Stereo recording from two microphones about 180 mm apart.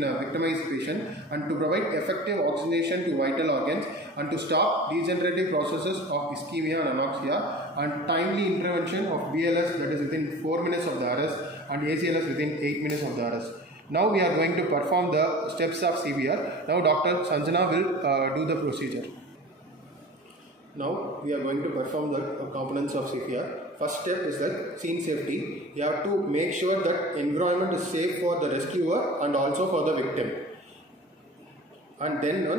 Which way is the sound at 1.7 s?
70° right (ahead or behind).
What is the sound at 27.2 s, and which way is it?
A man's voice, 40° right (ahead or behind).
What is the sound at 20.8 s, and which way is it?
A man's voice, 45° right (ahead or behind).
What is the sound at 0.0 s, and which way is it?
A man's voice, 70° right (ahead or behind).